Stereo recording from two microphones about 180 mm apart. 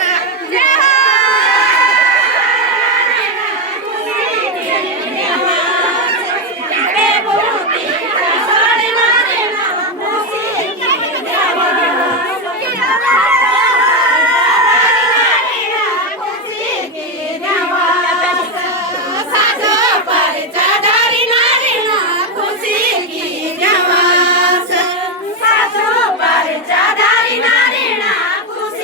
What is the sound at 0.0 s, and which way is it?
Chatter, 40° left (ahead or behind).